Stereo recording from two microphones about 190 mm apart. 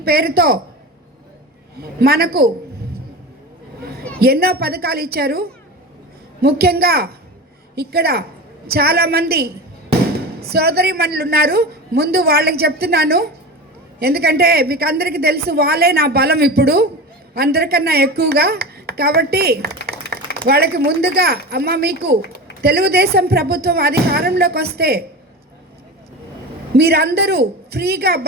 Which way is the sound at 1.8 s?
55° right (ahead or behind).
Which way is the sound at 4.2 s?
55° right (ahead or behind).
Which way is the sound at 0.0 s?
55° right (ahead or behind).